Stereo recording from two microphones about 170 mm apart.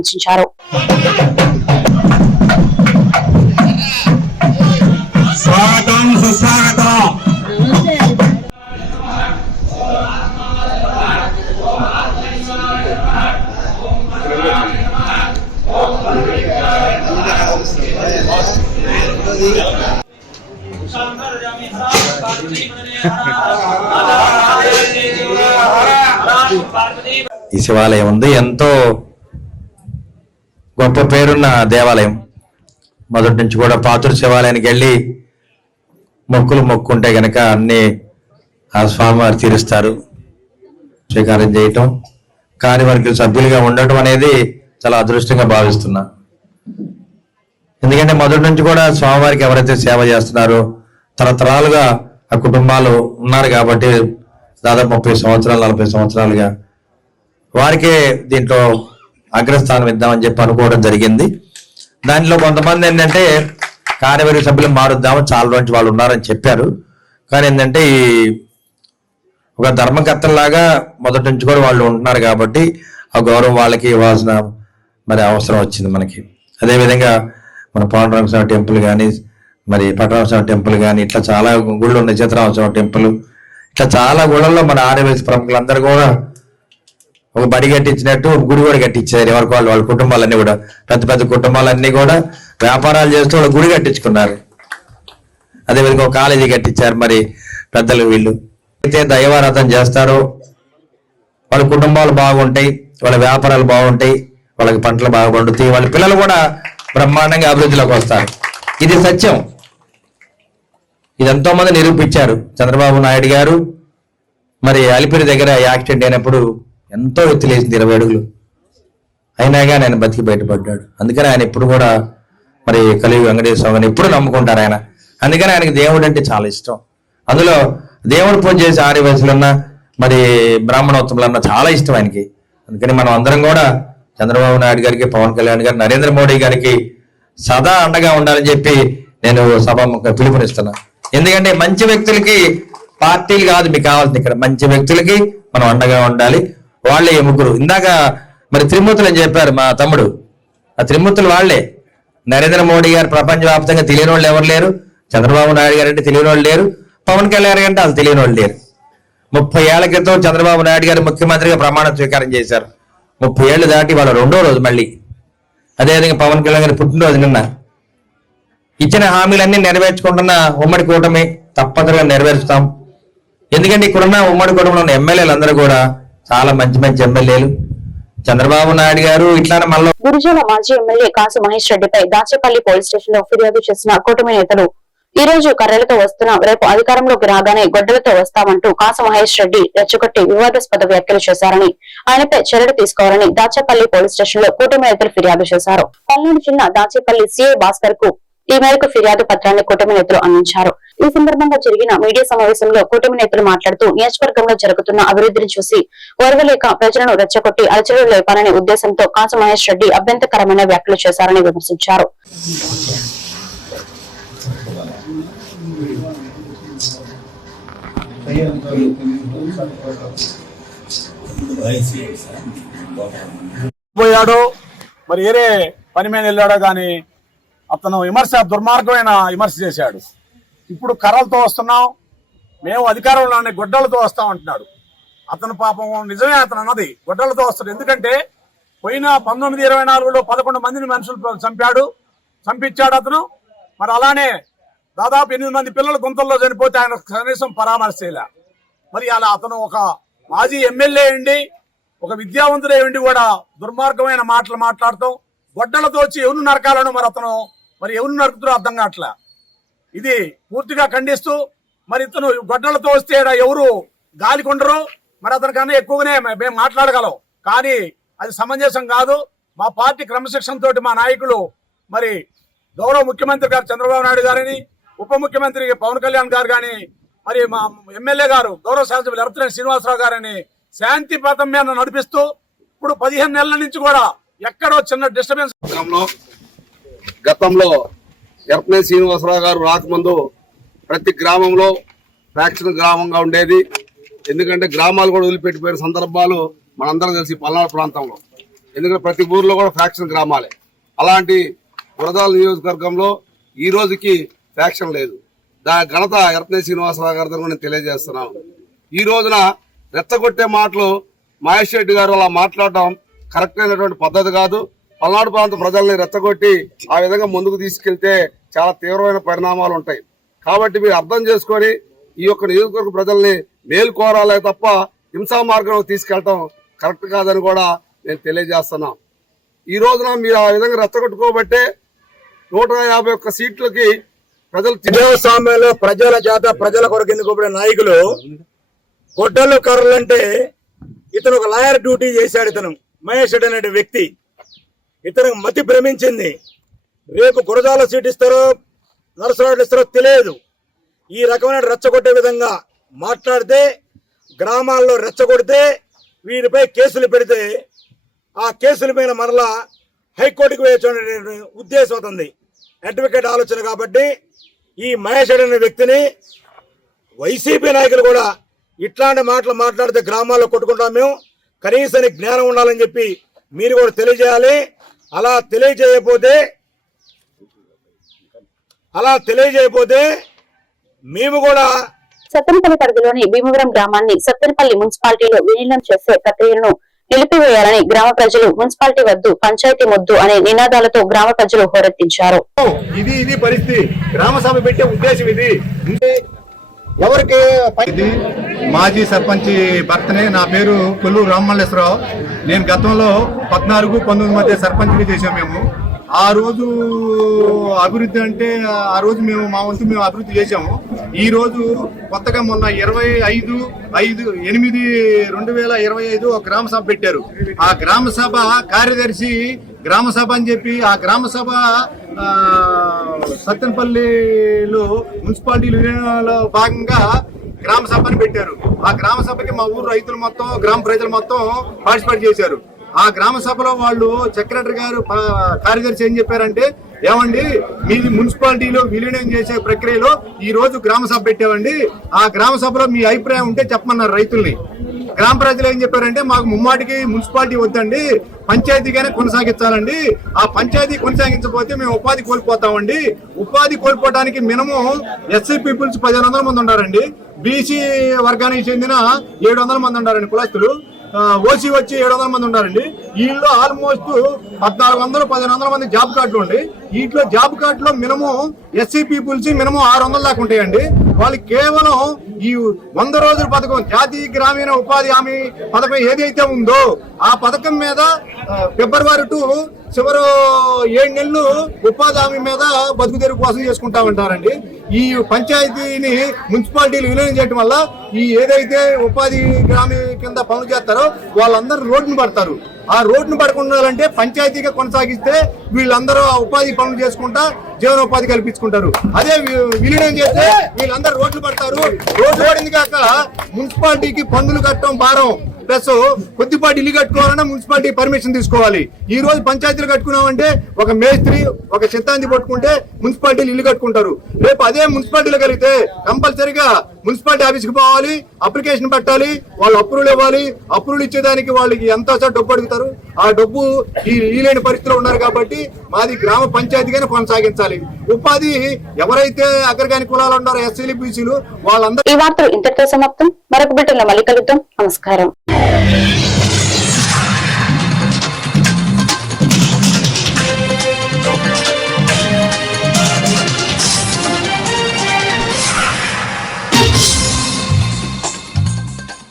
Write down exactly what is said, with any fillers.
సూచించారు. స్వాగతం సుస్వాగతం. ఈ శివాలయం ఉంది, ఎంతో గొప్ప పేరున్న దేవాలయం. మొదటి నుంచి కూడా పాతూరు శివాలయానికి వెళ్ళి మొక్కులు మొక్కుంటే గనక అన్ని ఆ స్వామివారు తీరుస్తారు. స్వీకారం చేయటం, కార్యవర్గ సభ్యులుగా ఉండటం అనేది చాలా అదృష్టంగా భావిస్తున్నా. ఎందుకంటే మొదటి నుంచి కూడా స్వామివారికి ఎవరైతే సేవ చేస్తున్నారో తరతరాలుగా ఆ కుటుంబాలు ఉన్నారు కాబట్టి దాదాపు ముప్పై సంవత్సరాలు నలభై సంవత్సరాలుగా వారికే దీంట్లో అగ్రస్థానం ఇద్దామని చెప్పి అనుకోవడం జరిగింది. దాంట్లో కొంతమంది ఏంటంటే కార్యవర్గ సభ్యులు మారుద్దామని చాలా రోజు వాళ్ళు ఉన్నారని చెప్పారు. కానీ ఏంటంటే ఈ ఒక ధర్మకర్తలాగా మొదటి నుంచి కూడా వాళ్ళు ఉంటున్నారు కాబట్టి ఆ గౌరవం వాళ్ళకి ఇవ్వాల్సిన మరి అవసరం వచ్చింది మనకి. అదేవిధంగా మన పాండురంగస్వామి టెంపుల్ కానీ, మరి పట్టణస్వామి టెంపుల్ కానీ, ఇట్లా చాలా గుళ్ళు ఉన్నాయి, చిత్రామస్వామి టెంపుల్, ఇట్లా చాలా గుళ్ళల్లో మన ఆర్యవైశ్య ప్రముఖులందరూ కూడా ఒక బడి కట్టించినట్టు గుడి కూడా కట్టించారు. ఎవరికి వాళ్ళు వాళ్ళ కుటుంబాలన్నీ కూడా పెద్ద పెద్ద కుటుంబాలన్నీ కూడా వ్యాపారాలు చేస్తూ వాళ్ళు గుడి కట్టించుకున్నారు. అదేవిధంగా ఒక కాలేజీ కట్టించారు. మరి పెద్దలు వీళ్ళు అయితే దైవారాధన చేస్తారో వాళ్ళ కుటుంబాలు బాగుంటాయి, వాళ్ళ వ్యాపారాలు బాగుంటాయి, వాళ్ళకి పంటలు బాగా పండుతాయి, వాళ్ళ పిల్లలు కూడా బ్రహ్మాండంగా అభివృద్ధిలోకి వస్తారు. ఇది సత్యం. ఇది ఎంతో మంది నిరూపించారు. చంద్రబాబు నాయుడు గారు మరి అలిపిరి దగ్గర యాక్సిడెంట్ అయినప్పుడు ఎంతో ఎత్తులేసింది, ఇరవై అడుగులు అయినాగా ఆయన బతికి బయటపడ్డాడు. అందుకని ఆయన ఇప్పుడు కూడా మరి కలియుగ వెంకటేశ్వర స్వామిని ఎప్పుడు నమ్ముకుంటారు ఆయన. అందుకని ఆయనకి దేవుడు అంటే చాలా ఇష్టం. అందులో దేవుడు పూజ చేసి ఆర్యవైశ్యులన్నా మరి బ్రాహ్మణోత్తములన్నా చాలా ఇష్టం ఆయనకి. అందుకని మనం అందరం కూడా చంద్రబాబు నాయుడు గారికి, పవన్ కళ్యాణ్ గారికి, నరేంద్ర మోడీ గారికి సదా అండగా ఉండాలని చెప్పి నేను సభ పిలుపునిస్తున్నా. ఎందుకంటే మంచి వ్యక్తులకి పార్టీలు కాదు మీకు కావాల్సింది, ఇక్కడ మంచి వ్యక్తులకి మనం అండగా ఉండాలి. వాళ్ళే ముగ్గురు ఇందాక మరి త్రిమూర్తులు అని చెప్పారు మా తమ్ముడు. ఆ త్రిమూర్తులు వాళ్లే. నరేంద్ర మోడీ గారు ప్రపంచవ్యాప్తంగా తెలియని వాళ్ళు ఎవరు లేరు. చంద్రబాబు నాయుడు గారు అంటే తెలియని వాళ్ళు లేరు. పవన్ కళ్యాణ్ గారు అంటే వాళ్ళు తెలియని వాళ్ళు లేరు. ముప్పై ఏళ్ల క్రితం చంద్రబాబు నాయుడు గారు ముఖ్యమంత్రిగా ప్రమాణ స్వీకారం చేశారు. ముప్పై ఏళ్ళు దాటి వాళ్ళ రెండో రోజు మళ్ళీ. అదేవిధంగా పవన్ కళ్యాణ్ గారి పుట్టినరోజు నిన్న. ఇచ్చిన హామీలన్నీ నెరవేర్చుకుంటున్న ఉమ్మడి కూటమి తప్పనిసరిగా నెరవేరుస్తాం. ఎందుకంటే ఇక్కడున్న ఉమ్మడి కూటమిలో ఉన్న ఎమ్మెల్యేలు అందరూ కూడా చాలా మంచి మంచి ఎమ్మెల్యేలు. చంద్రబాబు నాయుడు గారు ఇట్లానే మళ్ళీ గురుజాల మాజీ ఎమ్మెల్యే కాసు మహేష్ రెడ్డిపై దాచేపల్లి పోలీస్ స్టేషన్ లో ఫిర్యాదు చేసిన కూటమి నేతలు ఈ రోజు కర్రలతో వస్తున్నా రేపు అధికారంలోకి రాగానే గొడ్డలతో వస్తామంటూ కాసు మహేష్ రెడ్డి రెచ్చగొట్టి వివాదాస్పద వ్యాఖ్యలు చేశారని, ఆయనపై చర్యలు తీసుకోవాలని దాచేపల్లి పోలీస్ స్టేషన్ లో కూటమి నేతలు ఫిర్యాదు చేశారు. పల్నాడు జిల్లా దాచేపల్లి సీఐ భాస్కర్ కు ఈ మేరకు ఫిర్యాదు పత్రాన్ని కూటమి నేతలు అందించారు. ఈ సందర్భంగా జరిగిన మీడియా సమావేశంలో కూటమి నేతలు మాట్లాడుతూ నియోజకవర్గంలో జరుగుతున్న అభివృద్ధిని చూసి ఓర్వలేక ప్రజలను రెచ్చగొట్టి అలచలు లేపాలనే ఉద్దేశంతో కాసు మహేష్ రెడ్డి అభ్యంతరకరమైన వ్యాఖ్యలు చేశారని విమర్శించారు. పోయాడో మరి ఏరే పని మీద వెళ్ళాడో గాని అతను విమర్శ దుర్మార్గమైన విమర్శ చేశాడు. ఇప్పుడు కర్రలతో వస్తున్నాం, మేము అధికారంలోనే గొడ్డలతో వస్తాం అంటున్నాడు. అతను పాపం నిజమే అతను అన్నది, గొడ్డలతో వస్తాడు. ఎందుకంటే పోయిన పంతొమ్మిది ఇరవై నాలుగులో పదకొండు మందిని మనుషులు చంపాడు, చంపించాడు అతను. మరి అలానే దాదాపు ఎనిమిది మంది పిల్లలు గుంతల్లో చనిపోతే ఆయన కనీసం పరామర్శలే. మరి అలా అతను ఒక మాజీ ఎమ్మెల్యే ఉండి ఒక విద్యావంతుడే ఉండి కూడా దుర్మార్గమైన మాటలు మాట్లాడతాం, గొడ్డలతో వచ్చి ఎవరు నరకాలను మరి అతను మరి ఎవరు నరుకుతారో అర్థం కావట్లా. ఇది పూర్తిగా ఖండిస్తూ మరి ఇతను గొడ్డలతో వస్తే ఎవరు గాలి కొండరు, మరి అతనికన్నా ఎక్కువగానే మేము మాట్లాడగలం. కానీ అది సమంజసం కాదు. మా పార్టీ క్రమశిక్షణ తోటి మా నాయకులు మరి గౌరవ ముఖ్యమంత్రి గారు చంద్రబాబు నాయుడు గారిని, ఉప ముఖ్యమంత్రి పవన్ కళ్యాణ్ గారు కానీ, మరి మా ఎమ్మెల్యే గారు గౌరవ శాసనసభ్యులు ఎర్రతనేని శ్రీనివాసరావు గారిని శాంతి పథం మీద నడిపిస్తూ ఇప్పుడు పదిహేను నెలల నుంచి కూడా ఎక్కడో చిన్న డిస్టర్బెన్స్ గతంలో ఎర్పనేని శ్రీనివాసరావు గారు రాకముందు ప్రతి గ్రామంలో ఫ్యాక్షన్ గ్రామంగా ఉండేది. ఎందుకంటే గ్రామాలు కూడా వదిలిపెట్టిపోయిన సందర్భాలు మనందరం తెలిసి పల్నాడు ప్రాంతంలో. ఎందుకంటే ప్రతి ఊర్లో కూడా ఫ్యాక్షన్ గ్రామాలే. అలాంటి గురజాల నియోజకవర్గంలో ఈ రోజుకి ఫ్యాక్షన్ లేదు. దాని ఘనత ఎర్పనేని శ్రీనివాసరావు గారి దగ్గర నేను తెలియజేస్తున్నాను. ఈ రోజున రెచ్చగొట్టే మాటలు మహేష్ రెడ్డి గారు అలా మాట్లాడటం కరెక్ట్ అయినటువంటి పద్ధతి కాదు. పల్నాడు ప్రాంత ప్రజల్ని రెచ్చగొట్టి ఆ విధంగా ముందుకు తీసుకెళ్తే చాలా తీవ్రమైన పరిణామాలు ఉంటాయి. కాబట్టి మీరు అర్థం చేసుకొని ఈ యొక్క నియోజకవర్గ ప్రజల్ని మేలు కోరాలే తప్ప హింసా మార్గంలో తీసుకెళ్లటం కరెక్ట్ కాదని కూడా నేను తెలియజేస్తున్నాను. ఈ రోజున మీరు ఆ విధంగా రెచ్చగొట్టుకోబట్టే నూట యాభై ఒక్క సీట్లకి ప్రజలు ప్రజాస్వామ్యంలో ప్రజల చేత ప్రజల కొరకు ఎన్నుకోబడిన నాయకులు గొడ్డలు కర్రలంటే ఇతను ఒక లాయర్ డ్యూటీ చేశాడు. ఇతను మహేష్ రెడ్డి అనే వ్యక్తి, ఇతను మతి భ్రమించింది. రేపు గురజాల సీట్ ఇస్తారో నరసరావులు ఇస్తారో తెలియదు. ఈ రకమైన రెచ్చగొట్టే విధంగా మాట్లాడితే, గ్రామాల్లో రెచ్చగొడితే, వీరిపై కేసులు పెడితే ఆ కేసుల పైన మరలా హైకోర్టుకు వేయే ఉద్దేశం అవుతుంది, అడ్వకేట్ ఆలోచన. కాబట్టి ఈ మహేష్ రెడ్డి అనే వ్యక్తిని వైసీపీ నాయకులు కూడా ఇట్లాంటి మాటలు మాట్లాడితే గ్రామాల్లో కొట్టుకుంటాం మేము, కనీసం జ్ఞానం ఉండాలని చెప్పి మీరు కూడా తెలియజేయాలి. అలా తెలియజేయకపోతే అలా తెలియజేయకపోతే మేము కూడా సత్తెనపల్లి పరిధిలోని భీమవరం గ్రామాన్ని సత్తెనపల్లి మున్సిపాలిటీలో విలీనం చేసే ప్రక్రియను నిలిపివేయాలని గ్రామ ప్రజలు మున్సిపాలిటీ వద్దు పంచాయతీ ముద్దు అనే నినాదాలతో గ్రామ ప్రజలు హోరెత్తించారు. ఇది ఇది పరిస్థితి, గ్రామ సభ పెట్టే ఉద్దేశం ఇది. ఎవరికి ఇది మాజీ సర్పంచ్ భర్తనే. నా పేరు కొల్లూరు రామమల్లేశ్వరరావు. నేను గతంలో పద్నాలుగు పంతొమ్మిది మధ్య సర్పంచ్గా చేసాం. మేము ఆ రోజు అభివృద్ధి అంటే ఆ రోజు మేము మా వంతు మేము అభివృద్ధి చేసాము. ఈ రోజు కొత్తగా మొన్న ఇరవై ఐదు ఐదు ఎనిమిది రెండు వేల ఇరవై ఐదు ఒక గ్రామ సభ పెట్టారు. ఆ గ్రామ సభ కార్యదర్శి గ్రామ సభ అని చెప్పి ఆ గ్రామ సభ సత్తెనపల్లిలో మున్సిపాలిటీ విలీనంలో భాగంగా గ్రామ సభని పెట్టారు. ఆ గ్రామ సభకి మా ఊరు రైతులు మొత్తం గ్రామ ప్రజలు మొత్తం పార్టిసిపేట్ చేశారు. ఆ గ్రామ సభలో వాళ్ళు సెక్రటరీ గారు కార్యదర్శి ఏం చెప్పారంటే, ఏమండి మీది మున్సిపాలిటీలో విలీనం చేసే ప్రక్రియలో ఈ రోజు గ్రామ సభ పెట్టామండి, ఆ గ్రామ సభలో మీ అభిప్రాయం ఉంటే చెప్పమన్నారు రైతుల్ని. గ్రామ ప్రజలు ఏం చెప్పారంటే, మాకు ముమ్మాటికి మున్సిపాలిటీ వద్దండి, పంచాయతీగానే కొనసాగించాలండి, ఆ పంచాయతీ కొనసాగించకపోతే మేము ఉపాధి కోల్పోతామండి, ఉపాధి కోల్పోవడానికి మినిమం ఎస్సీ పీపుల్స్ పదిహేను వందల మంది ఉన్నారండి, బీసీ వర్గానికి చెందిన ఏడు వందల మంది ఉన్నారండి కులస్తులు, ఓసీ వచ్చి ఏడు వందల మంది ఉన్నారండి. వీళ్ళు ఆల్మోస్ట్ పద్నాలుగు వందలు పదిహేను వందల మంది జాబ్ కార్డులు ఉండి, వీటిలో జాబ్ కార్డులో మినిమం ఎస్సీ పీపుల్స్ మినిమం ఆరు వందల దాకా ఉంటాయండి. వాళ్ళు కేవలం ఈ వంద రోజుల పథకం జాతీయ గ్రామీణ ఉపాధి హామీ పథకం ఏదైతే ఉందో ఆ పథకం మీద ఫిబ్రవరి టు చివరు ఏడు నెలలు ఉపాధి హామీ మీద బతుకు తెరువు కోసం చేసుకుంటా ఉంటారండి. ఈ పంచాయతీని మున్సిపాలిటీలు విలీనం చేయడం వల్ల ఈ ఏదైతే ఉపాధి గ్రామీ కింద పనులు చేస్తారో వాళ్ళందరూ రోడ్డును పడతారు. ఆ రోడ్డును పడకుండాలంటే పంచాయతీగా కొనసాగిస్తే వీళ్ళందరూ ఉపాధి పనులు చేసుకుంటా జీవనోపాధి కల్పించుకుంటారు. అదే విలీనం చేస్తే వీళ్ళందరూ రోడ్లు పడతారు. రోడ్లు పడింది కాక మున్సిపాలిటీకి పన్నులు కట్టడం భారం, ప్లస్ కొద్దిపాటి ఇల్లు కట్టుకోవాలన్నా మున్సిపాలిటీ పర్మిషన్ తీసుకోవాలి. ఈ రోజు పంచాయతీలు కట్టుకున్నామంటే ఒక మేస్త్రి ఒక సిద్ధాంతి పట్టుకుంటే మున్సిపాలిటీలు ఇల్లు కట్టుకుంటారు. రేపు అదే మున్సిపాలిటీలో కలిగితే కంపల్సరీగా మున్సిపాలిటీ ఆఫీస్కి పోవాలి, అప్లికేషన్ పెట్టాలి, వాళ్ళు అప్రూవల్ ఇవ్వాలి. అప్రూవల్ ఇచ్చేదానికి వాళ్ళకి ఎంత డబ్బు అడుగుతారు. ఆ డబ్బు ఈ లేని పరిస్థితిలో ఉన్నారు. కాబట్టి మాది గ్రామ పంచాయతీగానే కొనసాగించాలి. ఉపాధి ఎవరైతే అగ్రగాని కులాలు ఉన్నారో ఎస్సీలు బీసీలు వాళ్ళందరూ. ఈ వార్తలు ఇంతటితో సమాప్తం. మరొక బిడ్డలో మళ్ళీ కలుద్దాం. నమస్కారం.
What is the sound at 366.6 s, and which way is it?
Bird, 10° left (ahead or behind).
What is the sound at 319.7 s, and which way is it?
A man's voice, 10° left (ahead or behind).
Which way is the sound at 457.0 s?
45° left (ahead or behind).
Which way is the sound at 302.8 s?
Centre (ahead or behind).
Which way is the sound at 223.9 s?
10° left (ahead or behind).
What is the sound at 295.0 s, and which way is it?
A man's voice, 5° right (ahead or behind).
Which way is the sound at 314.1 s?
20° left (ahead or behind).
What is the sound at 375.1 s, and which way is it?
A man's voice, centre (ahead or behind).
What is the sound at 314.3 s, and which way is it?
A man's voice, centre (ahead or behind).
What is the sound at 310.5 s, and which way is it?
A man's voice, centre (ahead or behind).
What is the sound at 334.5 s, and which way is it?
A man's voice, 5° left (ahead or behind).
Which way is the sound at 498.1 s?
Centre (ahead or behind).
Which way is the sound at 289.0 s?
5° right (ahead or behind).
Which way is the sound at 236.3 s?
15° left (ahead or behind).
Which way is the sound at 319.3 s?
5° right (ahead or behind).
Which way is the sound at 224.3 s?
5° right (ahead or behind).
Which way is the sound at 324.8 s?
5° left (ahead or behind).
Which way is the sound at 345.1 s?
Centre (ahead or behind).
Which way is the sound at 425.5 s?
5° left (ahead or behind).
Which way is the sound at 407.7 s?
5° left (ahead or behind).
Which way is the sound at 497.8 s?
20° left (ahead or behind).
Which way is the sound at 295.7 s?
15° left (ahead or behind).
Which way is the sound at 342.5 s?
Centre (ahead or behind).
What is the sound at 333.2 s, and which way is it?
A man's voice, 10° left (ahead or behind).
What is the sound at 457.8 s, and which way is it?
A man's voice, centre (ahead or behind).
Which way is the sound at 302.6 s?
15° left (ahead or behind).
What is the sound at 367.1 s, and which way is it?
A man's voice, 5° left (ahead or behind).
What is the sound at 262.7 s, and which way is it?
A man's voice, 5° left (ahead or behind).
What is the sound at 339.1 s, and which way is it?
A man's voice, 5° right (ahead or behind).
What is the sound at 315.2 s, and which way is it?
A man's voice, 15° left (ahead or behind).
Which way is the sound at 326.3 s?
10° left (ahead or behind).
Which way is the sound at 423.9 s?
10° left (ahead or behind).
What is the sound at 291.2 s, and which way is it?
A man's voice, centre (ahead or behind).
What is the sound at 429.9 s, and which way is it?
Speech, centre (ahead or behind).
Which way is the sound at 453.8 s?
Centre (ahead or behind).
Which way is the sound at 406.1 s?
5° left (ahead or behind).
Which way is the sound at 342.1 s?
20° left (ahead or behind).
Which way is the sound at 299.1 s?
Centre (ahead or behind).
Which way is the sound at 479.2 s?
Centre (ahead or behind).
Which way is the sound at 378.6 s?
Centre (ahead or behind).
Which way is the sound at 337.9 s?
5° right (ahead or behind).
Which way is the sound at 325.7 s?
Centre (ahead or behind).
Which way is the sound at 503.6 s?
Centre (ahead or behind).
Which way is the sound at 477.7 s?
Centre (ahead or behind).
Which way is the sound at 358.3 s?
Centre (ahead or behind).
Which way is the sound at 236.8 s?
5° left (ahead or behind).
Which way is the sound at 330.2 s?
15° left (ahead or behind).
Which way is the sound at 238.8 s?
5° left (ahead or behind).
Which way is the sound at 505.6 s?
Centre (ahead or behind).